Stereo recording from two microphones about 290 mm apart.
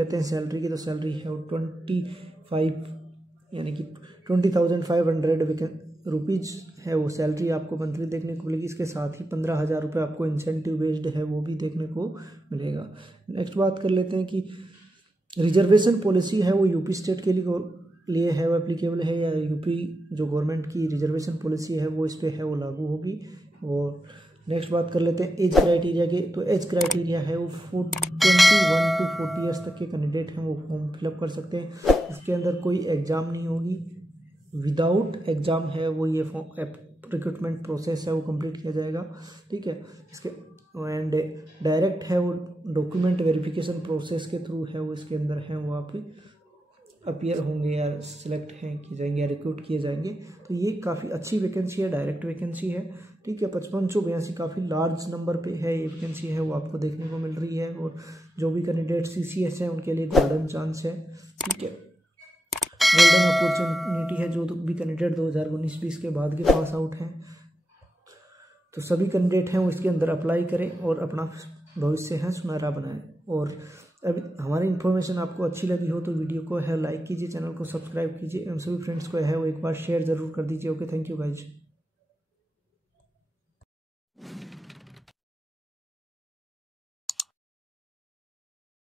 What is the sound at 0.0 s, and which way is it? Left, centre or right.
A man's voice, centre.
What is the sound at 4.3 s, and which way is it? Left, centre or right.
A man's voice, centre.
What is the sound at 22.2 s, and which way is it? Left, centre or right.
Speech, centre.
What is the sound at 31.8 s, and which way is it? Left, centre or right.
Speech, centre.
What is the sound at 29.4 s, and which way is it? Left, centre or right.
Speech, centre.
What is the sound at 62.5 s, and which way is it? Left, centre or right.
Speech, centre.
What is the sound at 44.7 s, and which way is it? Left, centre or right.
Speech, centre.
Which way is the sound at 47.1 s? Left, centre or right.
Right.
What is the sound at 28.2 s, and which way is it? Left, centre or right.
Bell, centre.